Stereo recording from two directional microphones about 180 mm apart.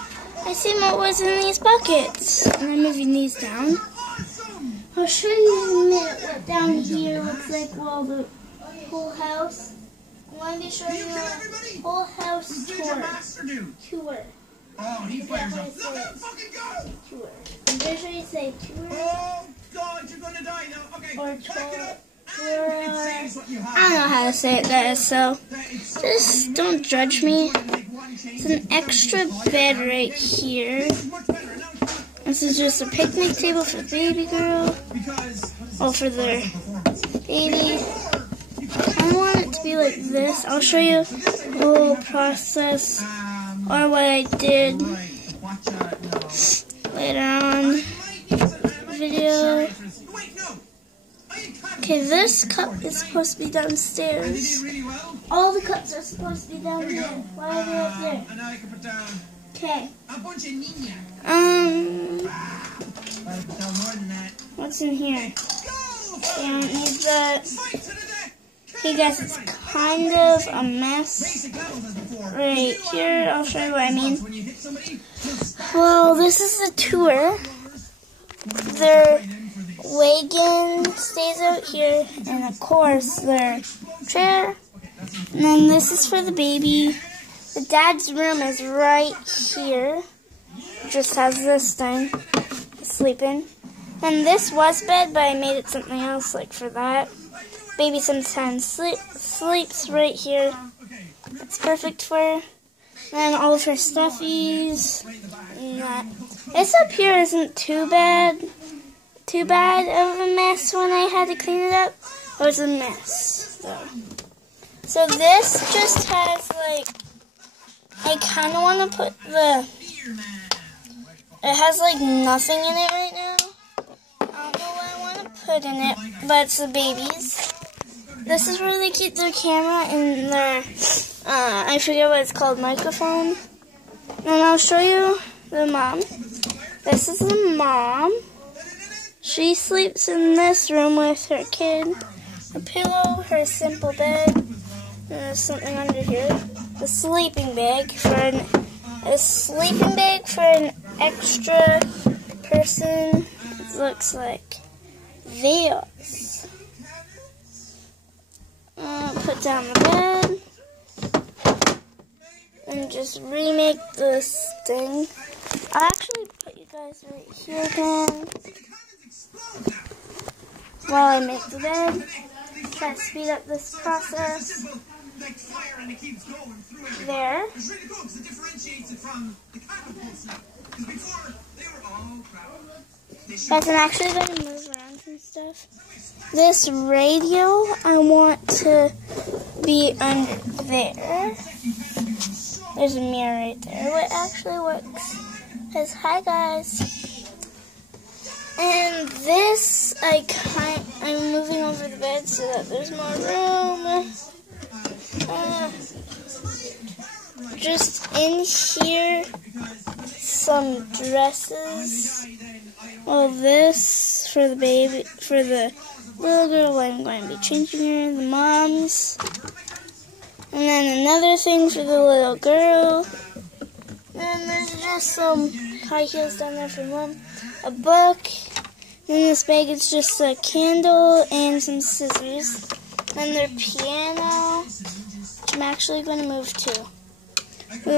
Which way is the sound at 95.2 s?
5° right (ahead or behind).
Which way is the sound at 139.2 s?
5° right (ahead or behind).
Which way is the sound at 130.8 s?
10° right (ahead or behind).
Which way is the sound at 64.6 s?
15° left (ahead or behind).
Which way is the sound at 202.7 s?
30° left (ahead or behind).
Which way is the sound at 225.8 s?
30° left (ahead or behind).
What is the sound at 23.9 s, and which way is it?
A child's voice, 20° left (ahead or behind).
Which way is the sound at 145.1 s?
15° right (ahead or behind).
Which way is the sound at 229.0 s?
55° left (ahead or behind).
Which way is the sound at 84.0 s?
15° left (ahead or behind).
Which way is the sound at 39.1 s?
15° left (ahead or behind).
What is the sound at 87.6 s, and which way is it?
A child's voice, 10° left (ahead or behind).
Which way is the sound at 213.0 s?
50° left (ahead or behind).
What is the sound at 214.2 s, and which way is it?
Speech, 45° left (ahead or behind).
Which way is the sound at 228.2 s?
35° left (ahead or behind).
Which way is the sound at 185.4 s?
55° left (ahead or behind).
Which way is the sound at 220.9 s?
30° left (ahead or behind).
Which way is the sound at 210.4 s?
20° left (ahead or behind).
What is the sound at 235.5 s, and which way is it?
Speech, 40° left (ahead or behind).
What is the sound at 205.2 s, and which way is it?
Vehicle, 40° left (ahead or behind).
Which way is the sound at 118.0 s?
25° right (ahead or behind).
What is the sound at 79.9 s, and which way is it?
Child singing, 25° left (ahead or behind).